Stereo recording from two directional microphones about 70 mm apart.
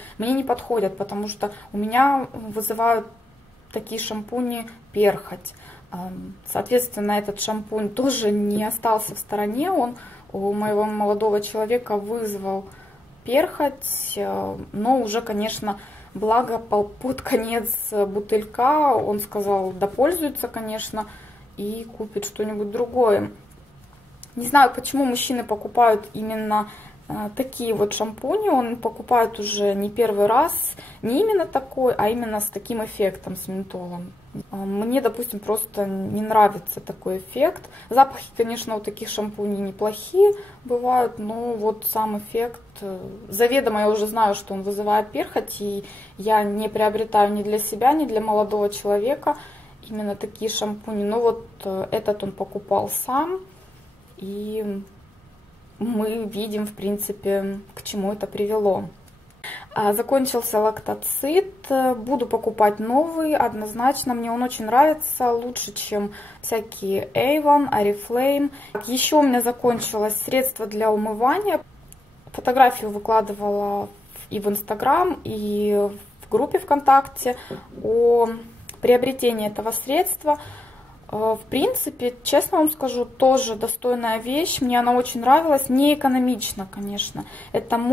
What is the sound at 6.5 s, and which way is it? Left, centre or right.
Speech, left.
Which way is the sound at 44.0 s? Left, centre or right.
Left.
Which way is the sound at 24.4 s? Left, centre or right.
Left.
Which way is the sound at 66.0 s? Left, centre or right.
Left.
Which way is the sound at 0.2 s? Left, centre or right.
Left.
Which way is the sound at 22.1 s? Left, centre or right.
Left.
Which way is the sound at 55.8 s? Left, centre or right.
Left.